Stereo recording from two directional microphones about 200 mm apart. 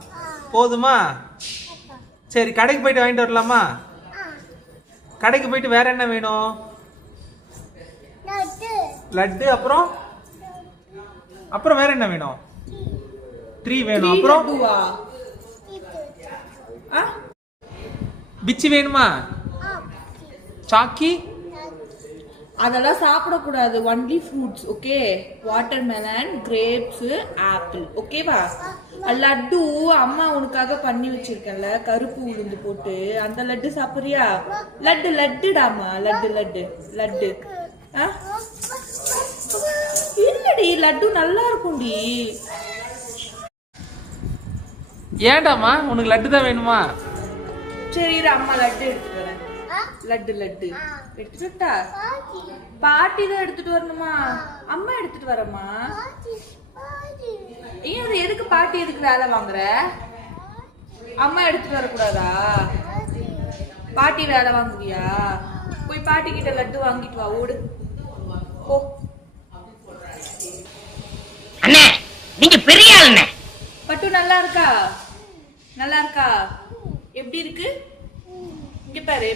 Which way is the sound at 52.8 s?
50° left (ahead or behind).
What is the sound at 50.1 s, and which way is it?
A woman's voice, 45° left (ahead or behind).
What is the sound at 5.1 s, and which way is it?
Speech, 5° left (ahead or behind).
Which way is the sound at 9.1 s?
10° left (ahead or behind).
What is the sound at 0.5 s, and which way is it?
A woman's voice, 5° left (ahead or behind).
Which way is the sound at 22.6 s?
30° left (ahead or behind).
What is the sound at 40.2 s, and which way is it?
Speech, 30° left (ahead or behind).